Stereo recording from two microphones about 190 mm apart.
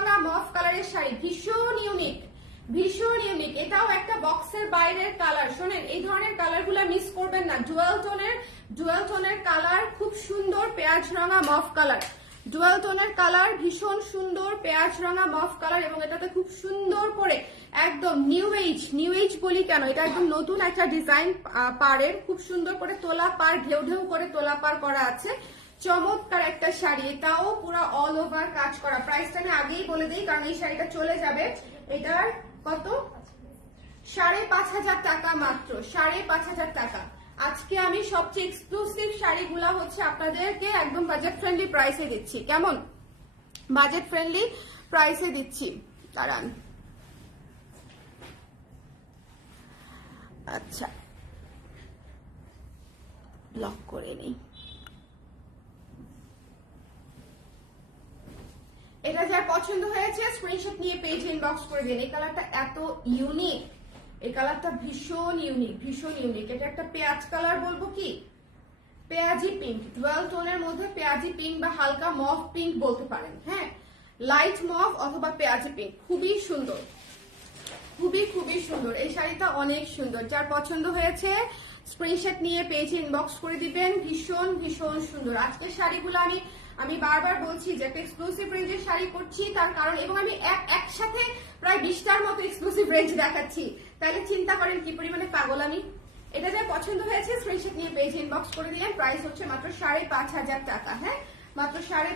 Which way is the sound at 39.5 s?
25° right (ahead or behind).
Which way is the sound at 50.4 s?
20° right (ahead or behind).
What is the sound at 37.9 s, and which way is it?
A woman's voice, 25° right (ahead or behind).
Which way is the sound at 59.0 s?
20° right (ahead or behind).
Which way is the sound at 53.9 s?
25° right (ahead or behind).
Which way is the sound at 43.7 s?
20° right (ahead or behind).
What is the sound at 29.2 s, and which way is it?
A woman's voice, 15° right (ahead or behind).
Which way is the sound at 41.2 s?
25° right (ahead or behind).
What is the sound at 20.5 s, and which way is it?
A woman's voice, 15° right (ahead or behind).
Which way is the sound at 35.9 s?
20° right (ahead or behind).